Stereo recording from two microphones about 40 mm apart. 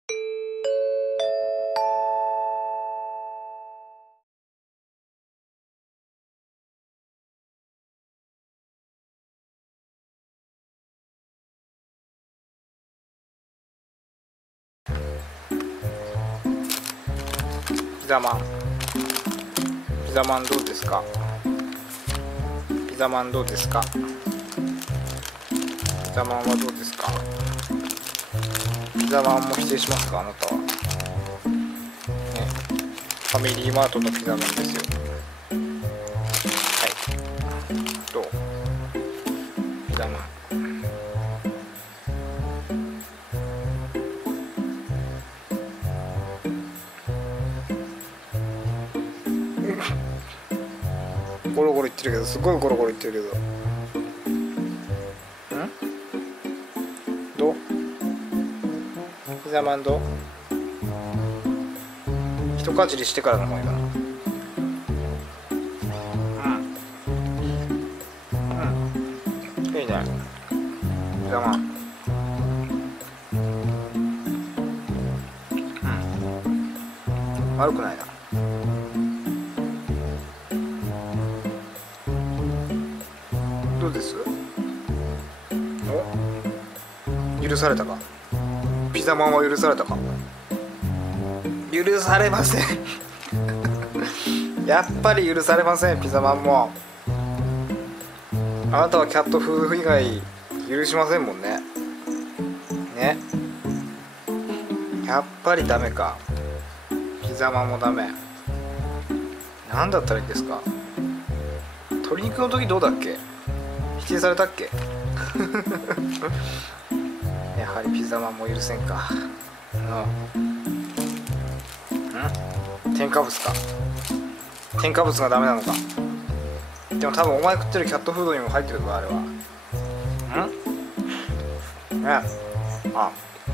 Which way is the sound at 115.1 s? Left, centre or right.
Centre.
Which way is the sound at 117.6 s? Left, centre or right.
Right.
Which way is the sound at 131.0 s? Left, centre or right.
Centre.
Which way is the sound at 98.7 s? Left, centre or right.
Right.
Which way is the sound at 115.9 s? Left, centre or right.
Centre.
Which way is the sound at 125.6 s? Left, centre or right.
Centre.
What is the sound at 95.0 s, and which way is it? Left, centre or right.
Speech, right.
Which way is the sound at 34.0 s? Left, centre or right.
Centre.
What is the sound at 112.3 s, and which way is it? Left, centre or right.
Speech, centre.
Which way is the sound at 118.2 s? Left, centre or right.
Right.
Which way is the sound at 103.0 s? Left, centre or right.
Right.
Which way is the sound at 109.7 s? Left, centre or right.
Right.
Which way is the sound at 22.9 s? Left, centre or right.
Right.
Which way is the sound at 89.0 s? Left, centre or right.
Centre.